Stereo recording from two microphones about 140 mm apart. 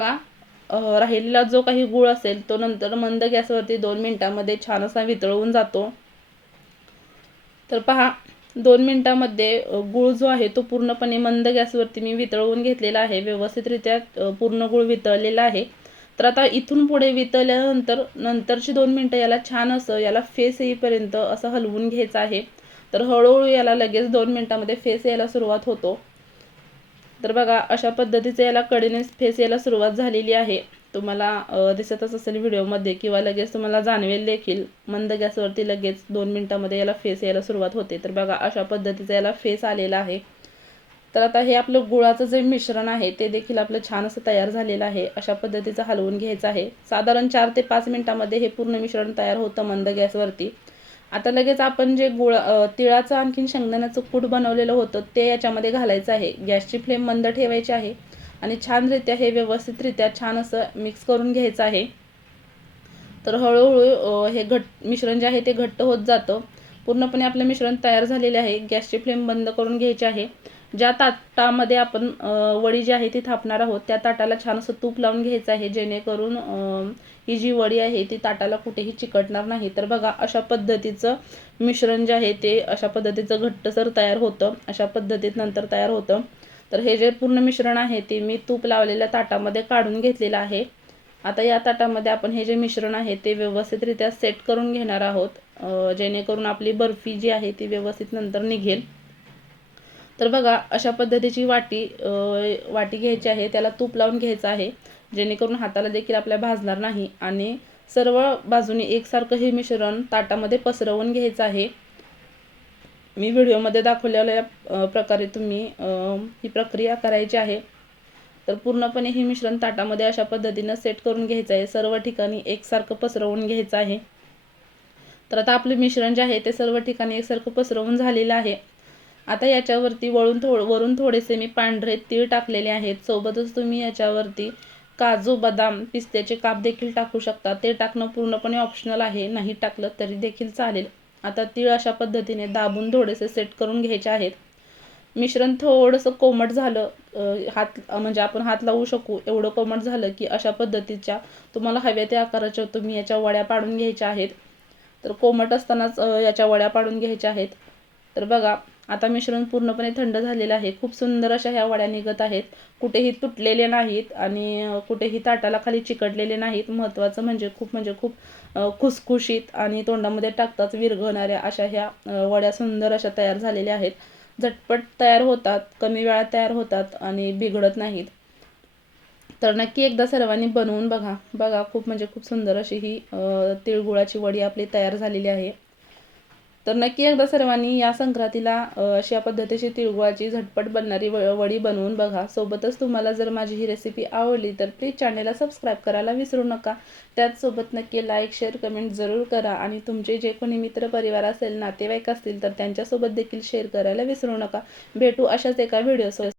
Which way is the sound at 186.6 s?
20° left (ahead or behind).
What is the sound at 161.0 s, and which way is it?
Speech, 15° left (ahead or behind).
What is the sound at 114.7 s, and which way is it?
Speech, 15° left (ahead or behind).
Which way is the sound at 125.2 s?
15° left (ahead or behind).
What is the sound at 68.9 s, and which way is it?
A woman's voice, 20° left (ahead or behind).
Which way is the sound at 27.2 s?
15° left (ahead or behind).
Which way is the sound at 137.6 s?
15° left (ahead or behind).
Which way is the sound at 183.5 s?
20° left (ahead or behind).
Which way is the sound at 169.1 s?
15° left (ahead or behind).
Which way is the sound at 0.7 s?
15° left (ahead or behind).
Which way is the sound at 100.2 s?
15° left (ahead or behind).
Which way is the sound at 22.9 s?
15° left (ahead or behind).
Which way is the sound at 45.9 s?
20° left (ahead or behind).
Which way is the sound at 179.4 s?
20° left (ahead or behind).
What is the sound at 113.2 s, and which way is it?
Speech, 15° left (ahead or behind).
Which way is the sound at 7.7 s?
15° left (ahead or behind).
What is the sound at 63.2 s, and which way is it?
A woman's voice, 15° left (ahead or behind).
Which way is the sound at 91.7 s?
15° left (ahead or behind).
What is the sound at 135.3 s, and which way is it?
Speech, 15° left (ahead or behind).